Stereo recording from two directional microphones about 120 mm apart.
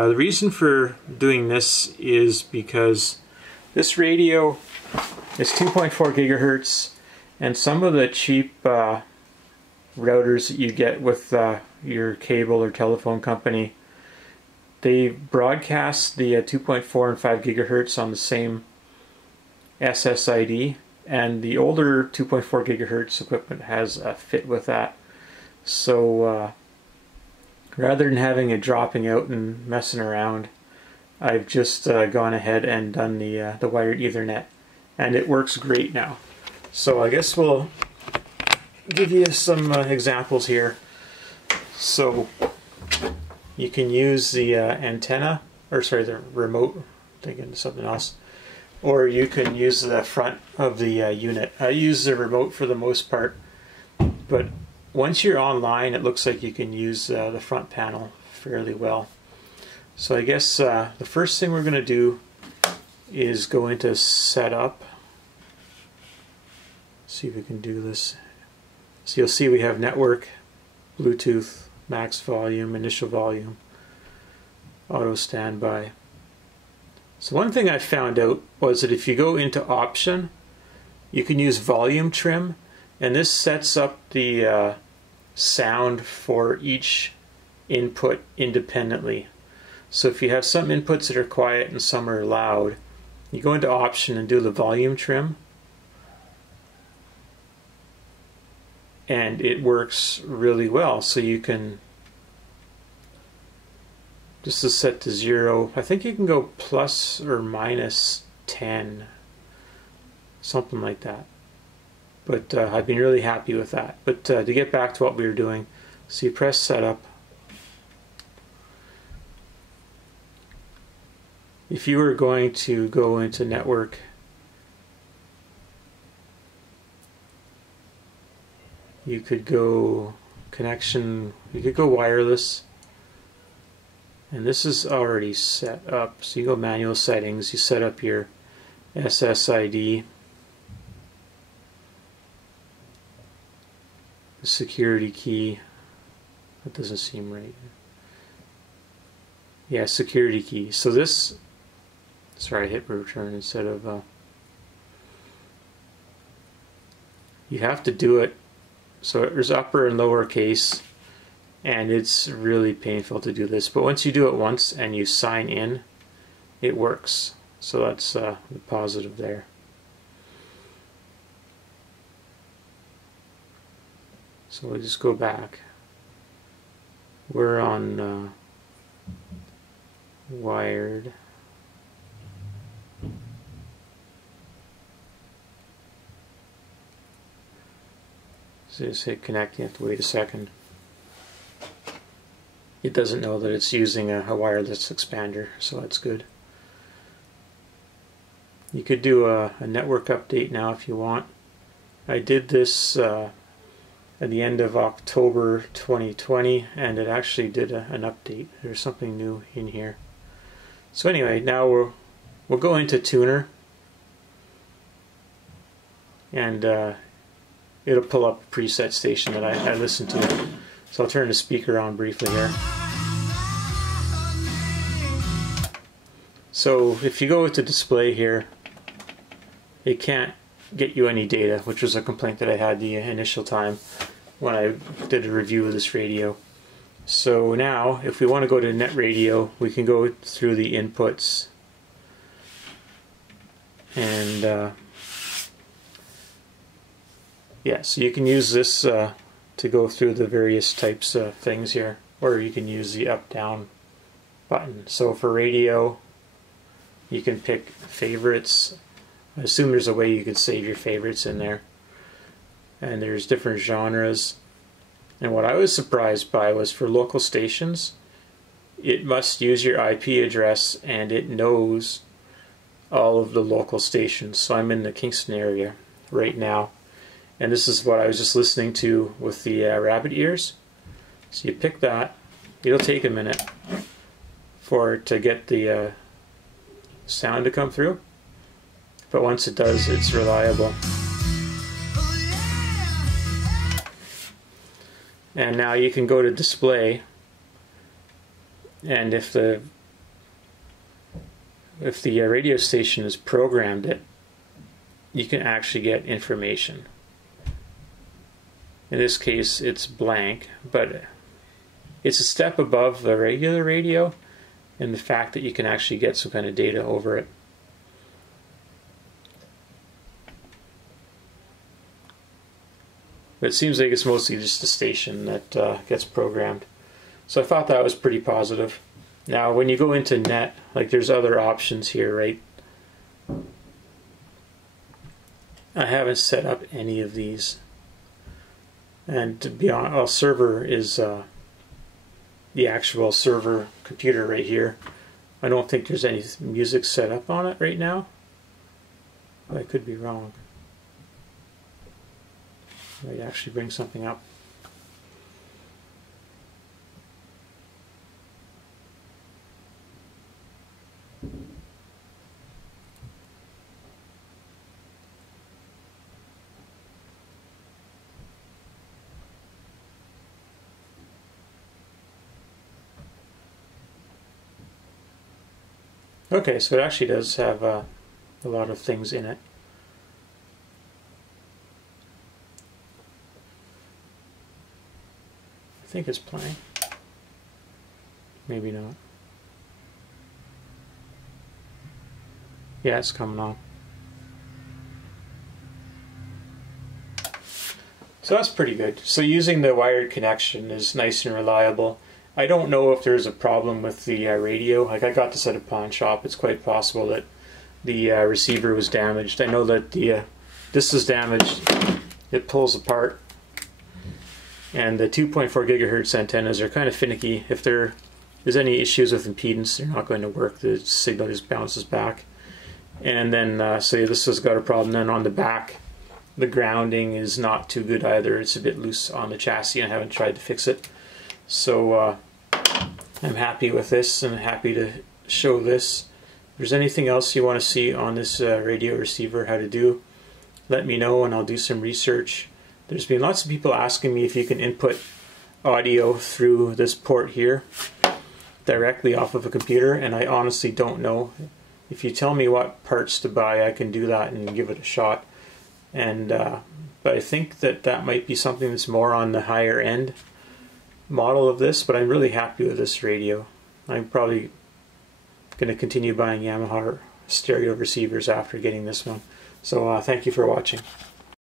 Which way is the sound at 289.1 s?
35° right (ahead or behind).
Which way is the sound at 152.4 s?
35° right (ahead or behind).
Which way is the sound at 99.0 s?
35° right (ahead or behind).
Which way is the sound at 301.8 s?
35° right (ahead or behind).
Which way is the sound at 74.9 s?
35° right (ahead or behind).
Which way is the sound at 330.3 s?
35° right (ahead or behind).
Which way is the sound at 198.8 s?
35° right (ahead or behind).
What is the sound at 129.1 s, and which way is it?
Speech, 35° right (ahead or behind).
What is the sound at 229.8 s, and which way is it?
Speech, 35° right (ahead or behind).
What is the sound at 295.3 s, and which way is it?
Speech, 35° right (ahead or behind).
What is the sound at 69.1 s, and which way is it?
Speech, 30° right (ahead or behind).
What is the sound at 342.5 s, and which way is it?
Speech, 35° right (ahead or behind).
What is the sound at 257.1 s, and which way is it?
Speech, 35° right (ahead or behind).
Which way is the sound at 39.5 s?
25° right (ahead or behind).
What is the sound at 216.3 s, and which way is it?
Speech, 35° right (ahead or behind).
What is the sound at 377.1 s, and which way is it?
Speech, 35° right (ahead or behind).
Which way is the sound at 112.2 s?
35° right (ahead or behind).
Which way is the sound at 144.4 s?
35° right (ahead or behind).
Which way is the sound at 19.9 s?
10° right (ahead or behind).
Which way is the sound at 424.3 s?
30° right (ahead or behind).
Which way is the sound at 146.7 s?
35° right (ahead or behind).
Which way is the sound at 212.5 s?
35° right (ahead or behind).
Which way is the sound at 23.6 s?
10° right (ahead or behind).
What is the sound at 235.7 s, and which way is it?
Speech, 35° right (ahead or behind).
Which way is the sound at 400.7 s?
30° right (ahead or behind).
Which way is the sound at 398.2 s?
40° right (ahead or behind).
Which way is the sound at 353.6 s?
35° right (ahead or behind).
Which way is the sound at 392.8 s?
35° right (ahead or behind).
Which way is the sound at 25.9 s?
15° right (ahead or behind).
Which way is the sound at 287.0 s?
35° right (ahead or behind).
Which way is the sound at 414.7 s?
30° right (ahead or behind).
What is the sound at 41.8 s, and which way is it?
Speech, 30° right (ahead or behind).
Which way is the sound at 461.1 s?
35° right (ahead or behind).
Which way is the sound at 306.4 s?
35° right (ahead or behind).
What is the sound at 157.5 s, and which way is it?
Speech, 35° right (ahead or behind).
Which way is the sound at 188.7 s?
35° right (ahead or behind).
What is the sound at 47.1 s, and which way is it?
Speech, 30° right (ahead or behind).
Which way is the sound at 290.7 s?
5° left (ahead or behind).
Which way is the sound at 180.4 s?
40° right (ahead or behind).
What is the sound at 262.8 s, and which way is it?
Speech, 35° right (ahead or behind).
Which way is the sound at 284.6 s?
35° right (ahead or behind).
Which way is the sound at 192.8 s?
35° right (ahead or behind).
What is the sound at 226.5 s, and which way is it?
Speech, 35° right (ahead or behind).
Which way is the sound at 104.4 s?
35° right (ahead or behind).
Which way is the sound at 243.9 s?
35° right (ahead or behind).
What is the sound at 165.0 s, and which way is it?
Speech, 35° right (ahead or behind).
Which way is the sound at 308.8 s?
35° right (ahead or behind).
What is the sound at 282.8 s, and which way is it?
Speech, 35° right (ahead or behind).